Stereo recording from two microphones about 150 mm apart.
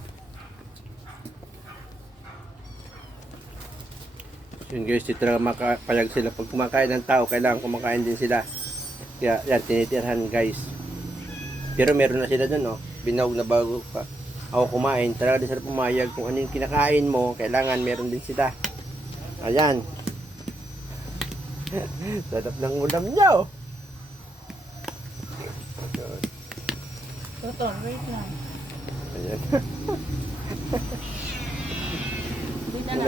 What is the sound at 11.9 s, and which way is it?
Speech, 10° right (ahead or behind).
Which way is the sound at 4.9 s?
10° right (ahead or behind).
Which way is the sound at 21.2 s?
Centre (ahead or behind).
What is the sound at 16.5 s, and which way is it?
Speech, 10° right (ahead or behind).